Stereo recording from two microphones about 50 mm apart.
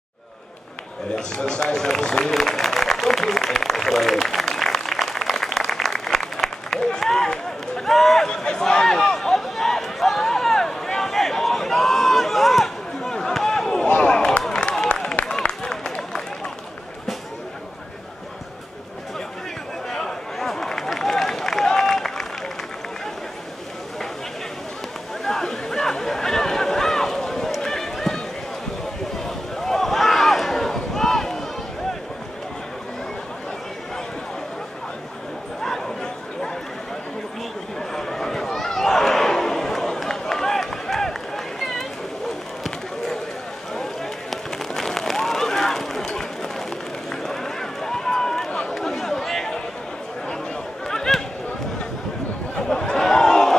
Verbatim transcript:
En de assistent scheidsrechters heren, kampioen en gelijk.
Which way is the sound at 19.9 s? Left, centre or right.
Centre.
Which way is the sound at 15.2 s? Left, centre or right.
Centre.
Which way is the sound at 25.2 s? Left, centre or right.
Centre.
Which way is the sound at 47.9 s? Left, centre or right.
Centre.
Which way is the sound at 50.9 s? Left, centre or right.
Centre.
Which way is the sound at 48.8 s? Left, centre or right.
Centre.